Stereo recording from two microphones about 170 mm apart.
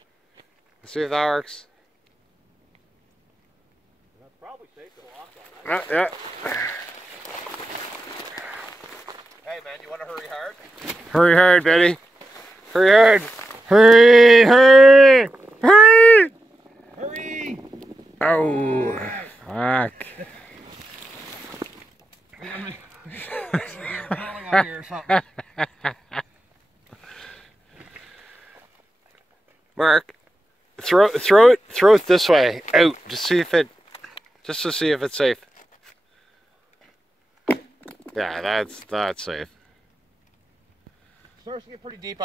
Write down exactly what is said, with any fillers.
Let's see if that works. That's probably safe to lock on. Uh, yeah. Hey man, you want to hurry hard? Hurry hard, Betty. Hurry hard. Hurry, hurry, hurry. Hurry. Oh, fuck. Out here or something. Mark, throw throw it throw it this way out. Just see if it just to see if it's safe. Yeah, that's that's safe. Starts to get pretty deep.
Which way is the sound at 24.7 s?
5° right (ahead or behind).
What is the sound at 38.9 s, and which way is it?
Speech, centre (ahead or behind).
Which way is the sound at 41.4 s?
25° right (ahead or behind).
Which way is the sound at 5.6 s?
10° left (ahead or behind).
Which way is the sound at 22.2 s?
Centre (ahead or behind).